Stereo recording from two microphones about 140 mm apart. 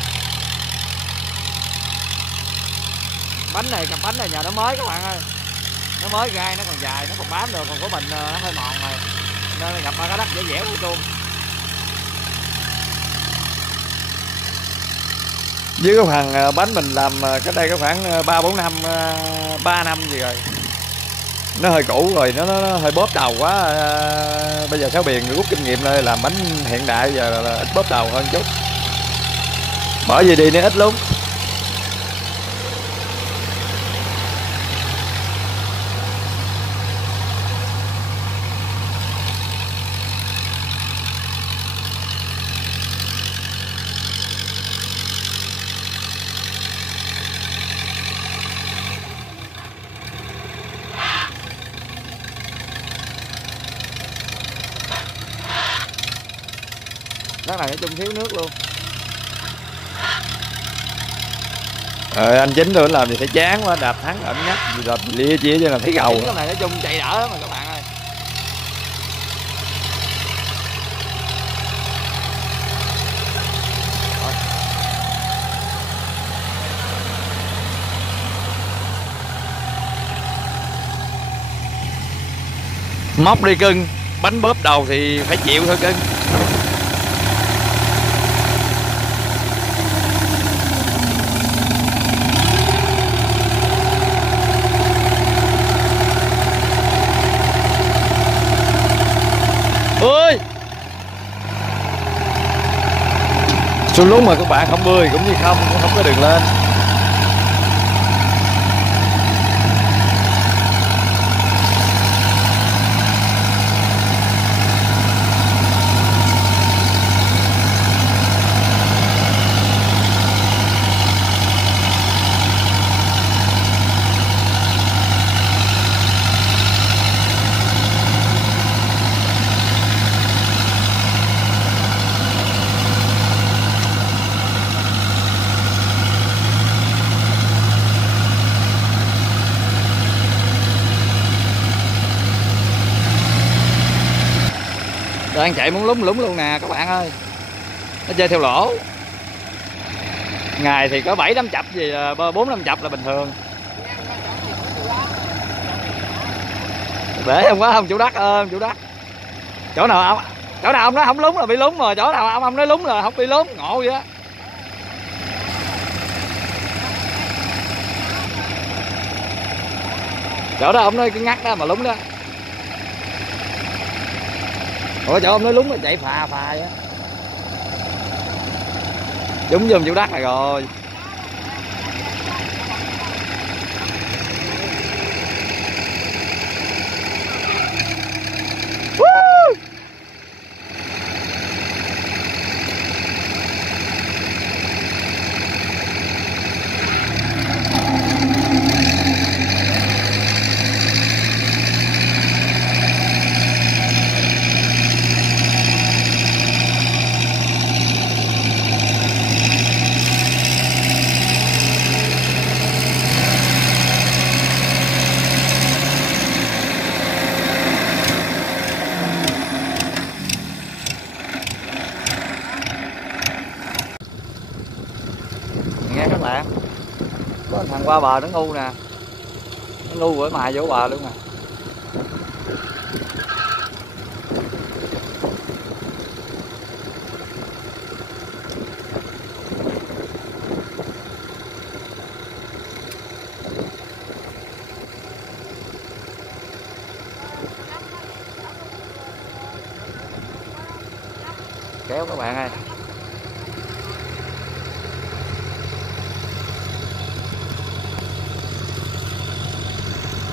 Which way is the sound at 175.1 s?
25° right (ahead or behind).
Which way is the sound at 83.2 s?
Centre (ahead or behind).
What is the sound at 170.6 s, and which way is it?
Speech, centre (ahead or behind).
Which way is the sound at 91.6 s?
10° left (ahead or behind).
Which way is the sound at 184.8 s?
90° right.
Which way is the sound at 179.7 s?
10° right (ahead or behind).